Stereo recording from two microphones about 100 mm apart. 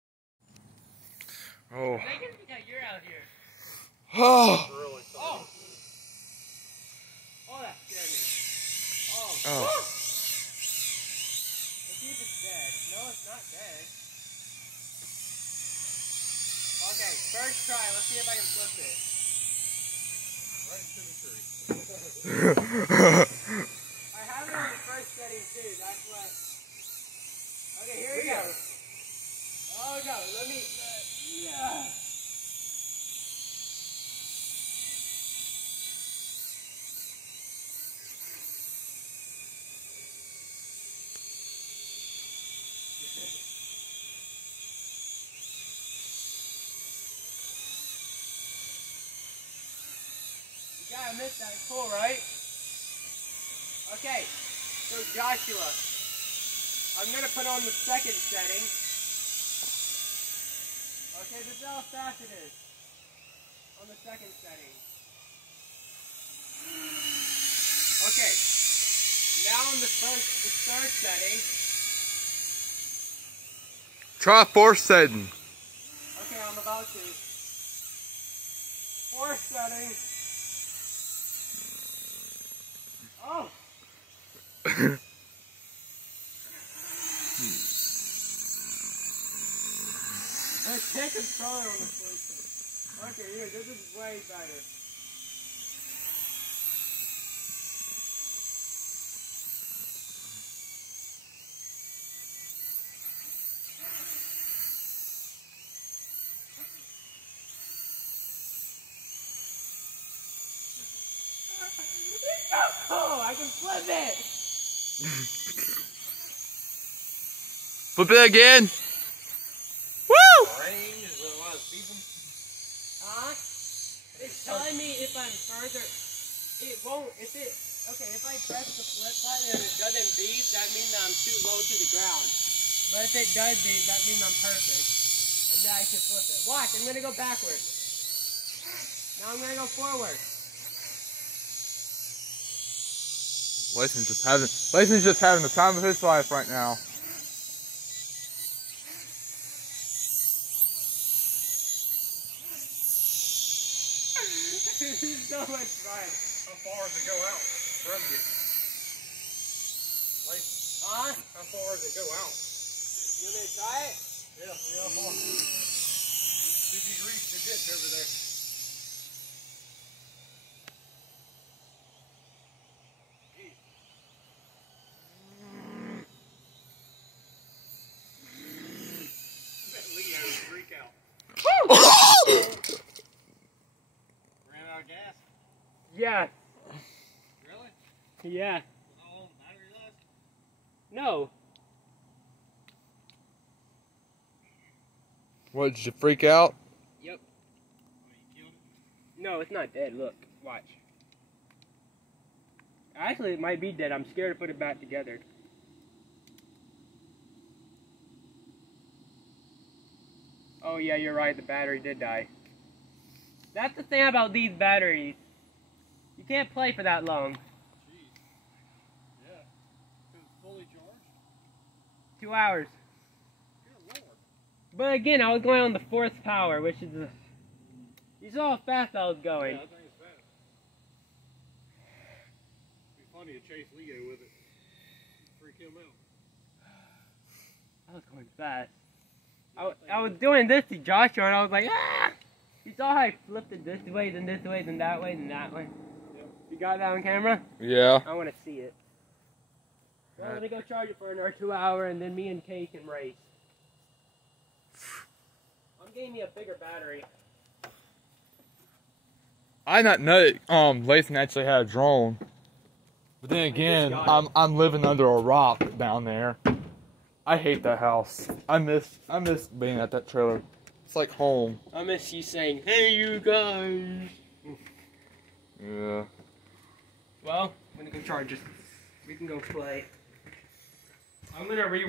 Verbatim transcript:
Oh. You're out here. Oh. Oh. Oh, that scared me. Oh. Oh. Let's see if it's dead. No, it's not dead. Okay, first try. Let's see if I can flip it. Right into the tree. I have it on the first setting too. That's what. Okay, here we go. Oh no, let me. Uh, yeah. You gotta admit that. Cool, right? Okay, so Joshua, I'm gonna put on the second setting. Okay, this is how fast it is on the second setting. Okay, now on the first, the third setting. Try fourth setting. Okay, I'm about to. Fourth setting. Oh. I can't control it on the PlayStation. Okay, here, this is way better. Oh, I can flip it! Flip it again! It's telling me if I'm further, it won't, if it, okay, if I press the flip button and it doesn't beep, that means that I'm too low to the ground. But if it does beep, that means I'm perfect. And then I can flip it. Watch, I'm going to go backwards. Now I'm going to go forward. Lason's just having, Lason's just having the time of his life right now. This is so much fun. How far does it go out from you? Like, huh? How far does it go out? You want me to try it? Yeah, see how far. See if you can reach the ditch over there. That Leo freak out. Gas? Yeah. Really? Yeah. How long the battery lasts? No. What, did you freak out? Yep. Oh, you killed it? No, it's not dead. Look, watch. Actually, it might be dead. I'm scared to put it back together. Oh yeah, you're right. The battery did die. That's the thing about these batteries. You can't play for that long. Jeez. Yeah. Is it fully charged? Two hours. Good Lord. But again, I was going on the fourth power, which is... A, you saw how fast I was going. Yeah, I think it's fast. It'd be funny to chase Leo with it. Freak him out. I was going fast. Yeah, I, I, I was doing this to Joshua and I was like, ah! You saw how I flipped it this way, then this way, then that way, then that way? Yep. You got that on camera? Yeah. I want to see it. So I'm going to go charge it for another two hour, and then me and Kay can race. I'm getting me a bigger battery. I not know um Lathan actually had a drone. But then again, I'm I'm living under a rock down there. I hate that house. I miss I miss being at that trailer. It's like home. I miss you saying, "Hey, you guys." Yeah. Well, I'm gonna go charge it. We can go play. I'm gonna re.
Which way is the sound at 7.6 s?
20° left (ahead or behind).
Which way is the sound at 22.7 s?
35° left (ahead or behind).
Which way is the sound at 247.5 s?
15° left (ahead or behind).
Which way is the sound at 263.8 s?
45° right (ahead or behind).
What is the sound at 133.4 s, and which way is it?
Speech, 50° left (ahead or behind).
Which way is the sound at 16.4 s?
35° left (ahead or behind).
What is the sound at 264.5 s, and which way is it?
Speech, 35° right (ahead or behind).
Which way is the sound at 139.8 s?
40° right (ahead or behind).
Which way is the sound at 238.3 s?
20° left (ahead or behind).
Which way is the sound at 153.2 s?
90° left.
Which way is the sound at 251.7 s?
Centre (ahead or behind).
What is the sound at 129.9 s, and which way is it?
Speech, 65° left (ahead or behind).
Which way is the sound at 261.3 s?
45° left (ahead or behind).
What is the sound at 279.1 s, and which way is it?
Speech, 50° left (ahead or behind).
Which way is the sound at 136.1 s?
10° right (ahead or behind).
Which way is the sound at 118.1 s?
15° right (ahead or behind).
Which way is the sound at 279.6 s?
75° left (ahead or behind).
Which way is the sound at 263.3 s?
20° right (ahead or behind).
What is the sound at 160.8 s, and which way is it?
Speech, centre (ahead or behind).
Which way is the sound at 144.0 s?
5° left (ahead or behind).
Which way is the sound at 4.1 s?
90° left.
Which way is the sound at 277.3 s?
40° left (ahead or behind).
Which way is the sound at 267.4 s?
20° right (ahead or behind).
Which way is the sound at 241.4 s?
35° left (ahead or behind).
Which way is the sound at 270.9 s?
30° left (ahead or behind).